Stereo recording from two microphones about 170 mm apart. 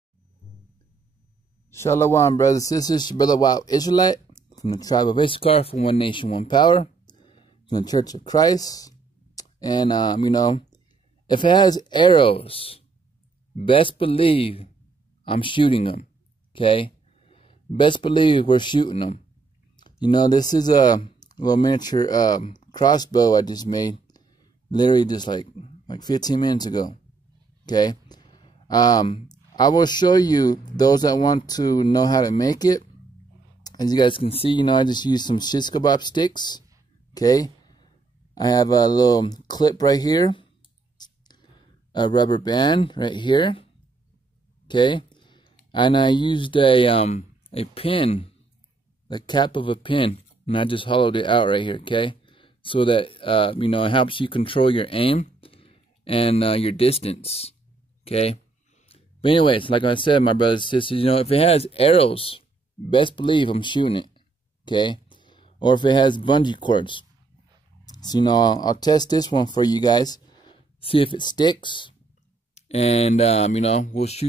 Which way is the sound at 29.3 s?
25° left (ahead or behind).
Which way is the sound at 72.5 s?
40° left (ahead or behind).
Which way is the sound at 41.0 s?
25° left (ahead or behind).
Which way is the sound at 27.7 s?
25° left (ahead or behind).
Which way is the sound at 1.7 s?
15° left (ahead or behind).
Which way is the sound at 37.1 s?
20° left (ahead or behind).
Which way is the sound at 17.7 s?
30° left (ahead or behind).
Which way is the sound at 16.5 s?
30° left (ahead or behind).